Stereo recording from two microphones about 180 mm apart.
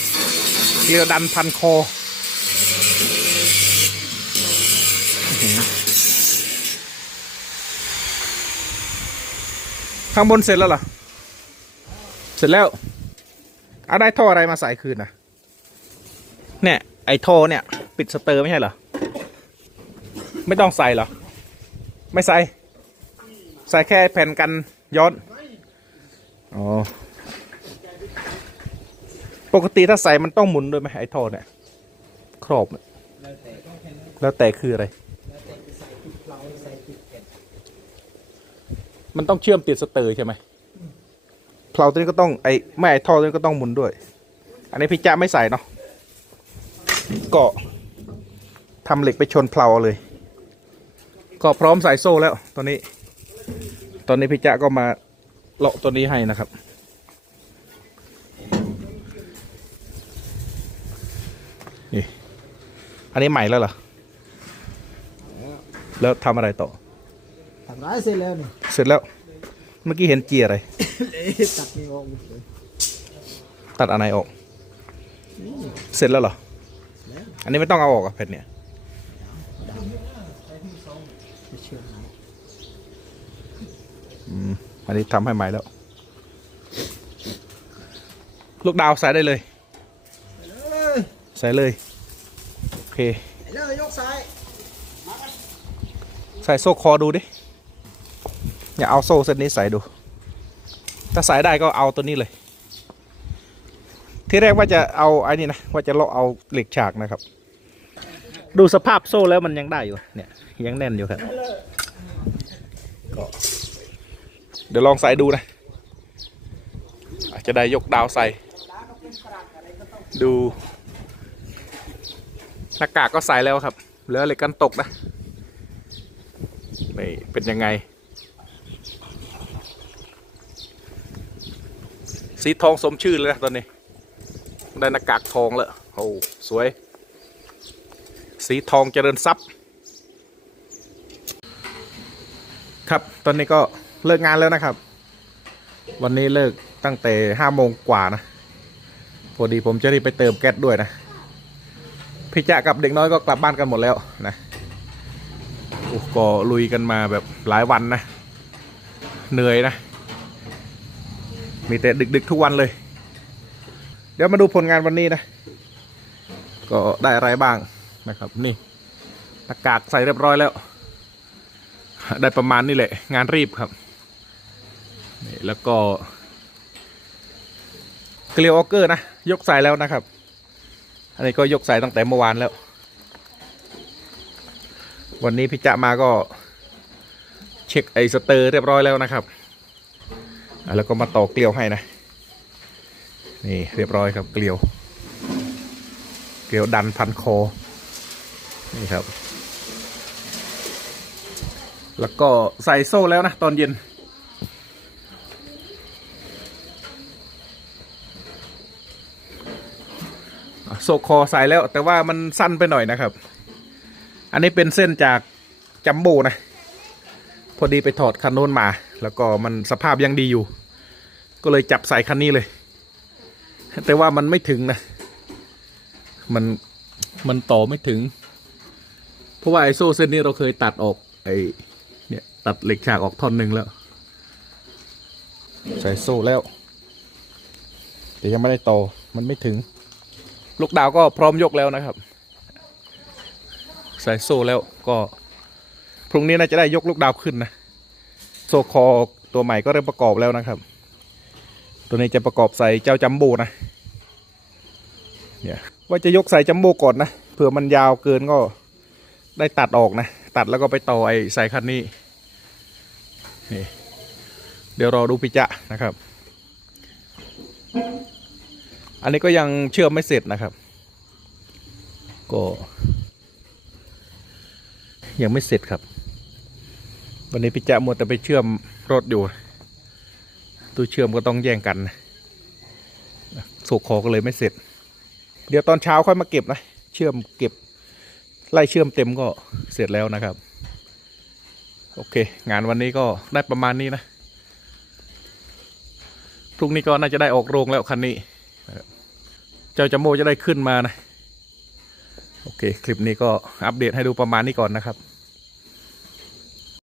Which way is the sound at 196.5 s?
10° right (ahead or behind).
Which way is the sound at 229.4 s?
20° right (ahead or behind).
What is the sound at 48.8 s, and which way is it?
Speech, 15° right (ahead or behind).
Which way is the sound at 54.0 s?
5° right (ahead or behind).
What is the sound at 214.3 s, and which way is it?
Speech, 5° right (ahead or behind).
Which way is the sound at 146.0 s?
20° right (ahead or behind).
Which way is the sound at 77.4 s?
10° right (ahead or behind).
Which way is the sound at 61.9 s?
25° right (ahead or behind).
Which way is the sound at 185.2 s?
5° right (ahead or behind).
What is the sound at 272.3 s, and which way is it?
Speech, 10° right (ahead or behind).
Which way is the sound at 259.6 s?
10° right (ahead or behind).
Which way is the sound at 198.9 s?
15° right (ahead or behind).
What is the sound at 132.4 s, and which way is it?
Speech, 5° left (ahead or behind).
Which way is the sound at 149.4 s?
20° right (ahead or behind).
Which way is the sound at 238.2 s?
30° right (ahead or behind).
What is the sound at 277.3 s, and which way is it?
Speech, 5° right (ahead or behind).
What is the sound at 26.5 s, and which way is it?
Speech, 15° right (ahead or behind).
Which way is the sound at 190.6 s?
5° right (ahead or behind).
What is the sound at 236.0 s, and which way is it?
Speech, 30° right (ahead or behind).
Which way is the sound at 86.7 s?
75° left (ahead or behind).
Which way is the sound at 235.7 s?
30° right (ahead or behind).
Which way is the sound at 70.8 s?
50° left (ahead or behind).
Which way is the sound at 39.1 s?
25° right (ahead or behind).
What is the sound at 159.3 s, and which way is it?
Speech, 5° right (ahead or behind).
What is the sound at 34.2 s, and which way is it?
Speech, 10° right (ahead or behind).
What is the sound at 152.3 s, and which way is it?
Speech, 15° right (ahead or behind).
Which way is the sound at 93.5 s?
60° left (ahead or behind).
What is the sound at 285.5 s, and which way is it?
Speech, 10° right (ahead or behind).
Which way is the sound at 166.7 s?
20° right (ahead or behind).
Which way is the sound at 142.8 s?
10° right (ahead or behind).